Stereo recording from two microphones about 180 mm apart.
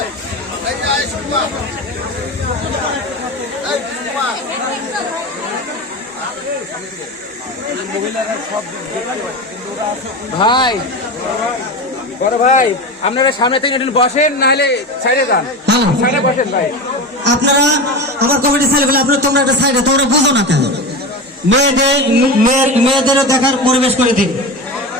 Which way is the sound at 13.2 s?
25° left (ahead or behind).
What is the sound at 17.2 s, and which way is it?
A man's voice, 70° right (ahead or behind).